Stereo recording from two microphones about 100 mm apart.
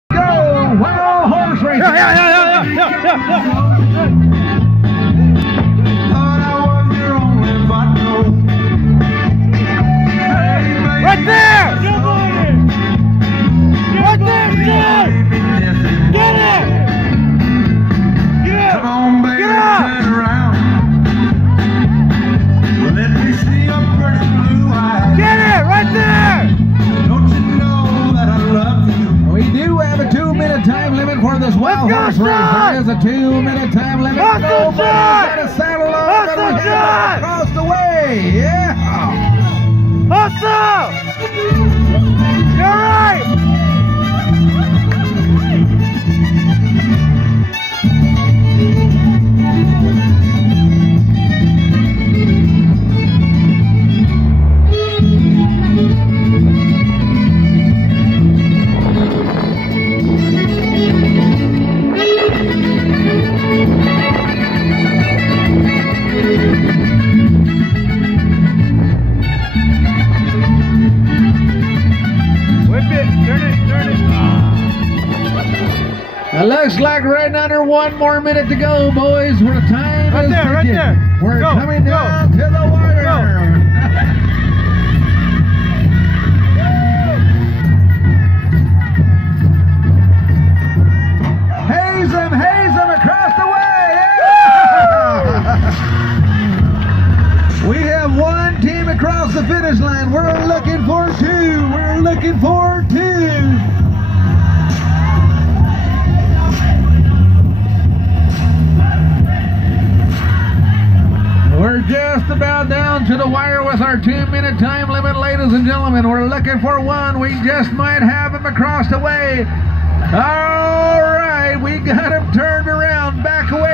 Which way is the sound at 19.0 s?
25° right (ahead or behind).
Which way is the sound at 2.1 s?
70° right (ahead or behind).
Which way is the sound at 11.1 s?
5° right (ahead or behind).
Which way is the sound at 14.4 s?
90° right.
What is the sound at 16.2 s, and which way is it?
Music, 65° right (ahead or behind).